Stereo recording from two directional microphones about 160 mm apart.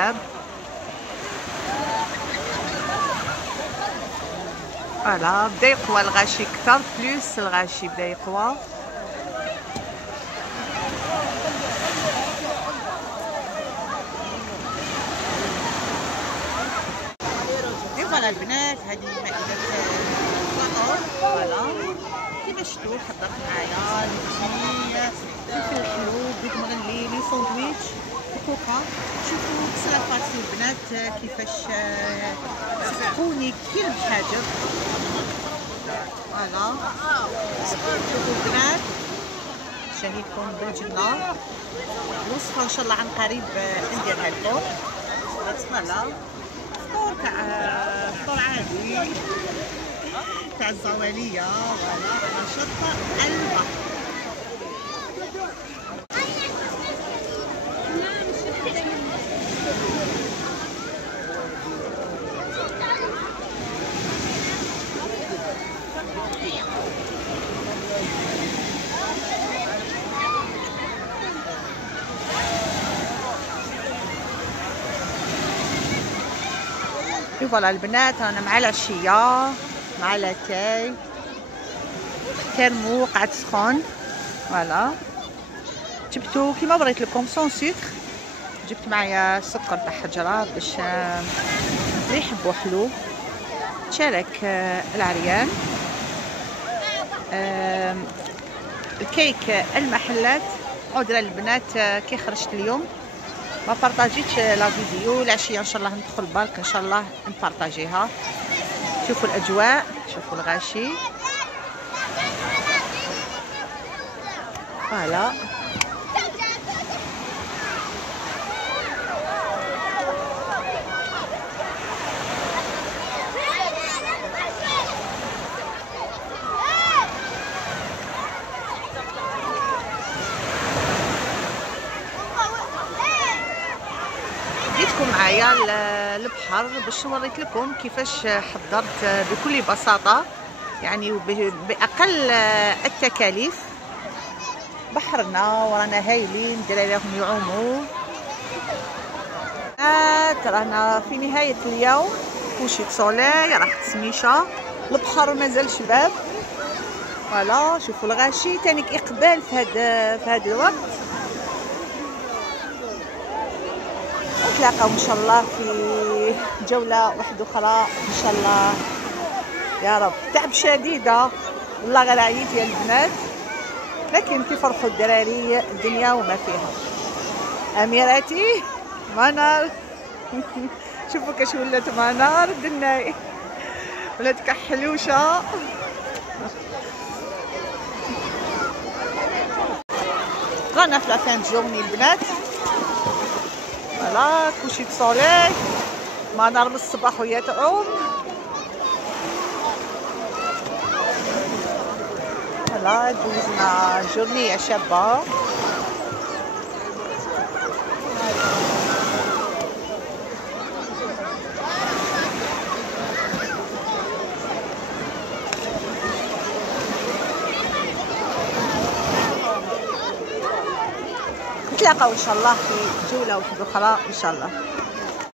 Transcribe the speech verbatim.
فوالا بدا يقوى الغاشي كثر بلوس الغاشي بدا يقوى. فوالا البنات هذه مائدة فطور فوالا كيما شفتوا حضرت معايا الفطير فلفل الحلو بيض مغلي لي ساندويتش وكوكا. شوفوا تصرفاتي البنات كيفاش سقوني كل بحاجه. فوالا شوفوا البنات شهيكم بالجنه. الوصفه ان شاء الله عن قريب نديرها لكم. فوالا فطور تاع فطور عادي تاع الزواليه. فوالا على شط البحر. فوالا البنات انا مع العشيه مع لاتاي كرمو قعد سخون. فوالا جبتو كيما بغيت لكم سون سكر. جبت معايا سكر تاع حجره باش اللي يحبو حلو تشارك العريان. الكيك المحلات عذرا البنات كي خرجت اليوم ما بارطاجيتش لا فيديو. العشيه ان شاء الله ندخل برك ان شاء الله نبارطاجيها. شوفوا الاجواء شوفوا الغاشي. فوالا جيتكم معايا البحر باش نوريك لكم كيفاش حضرت بكل بساطه يعني باقل التكاليف. بحرنا ورانا هايلين دراهم يعوموا. رانا في نهايه اليوم كوشي صولي راح تسميشه. البحر مازال شباب. فوالا شوفوا الغاشي تانيك اقبال في هذا في هذا الوقت. نتلاقاو ان شاء الله في جوله واحده اخرى ان شاء الله يا رب. تعب شديده والله غير عييت يا البنات لكن كيفرحوا الدراري الدنيا وما فيها. اميراتي منار شوفوا كاش ولات منار الدناي ولات كحلوشه. رانا في لافان جورني البنات. فوالا كوشي صولي منار من الصباح وهي تعوم. فوالا دوزنا جورنيه شابه. نتلاقاو ان شاء الله في جوله واحده اخرى ان شاء الله.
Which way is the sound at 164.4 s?
20° left (ahead or behind).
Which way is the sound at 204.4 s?
5° left (ahead or behind).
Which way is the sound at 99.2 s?
5° right (ahead or behind).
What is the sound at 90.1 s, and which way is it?
Speech, centre (ahead or behind).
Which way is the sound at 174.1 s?
20° left (ahead or behind).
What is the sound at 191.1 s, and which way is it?
Speech, 20° left (ahead or behind).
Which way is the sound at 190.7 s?
5° left (ahead or behind).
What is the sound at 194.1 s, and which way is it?
Speech, centre (ahead or behind).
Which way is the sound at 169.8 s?
20° left (ahead or behind).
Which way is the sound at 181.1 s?
20° left (ahead or behind).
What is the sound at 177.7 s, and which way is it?
A man's voice, 20° left (ahead or behind).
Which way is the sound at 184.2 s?
5° left (ahead or behind).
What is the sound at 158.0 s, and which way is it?
A man's voice, 20° left (ahead or behind).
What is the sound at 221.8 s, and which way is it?
Speech, 15° left (ahead or behind).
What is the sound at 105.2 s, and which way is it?
Speech, centre (ahead or behind).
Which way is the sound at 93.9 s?
5° right (ahead or behind).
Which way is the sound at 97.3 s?
Centre (ahead or behind).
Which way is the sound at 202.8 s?
10° left (ahead or behind).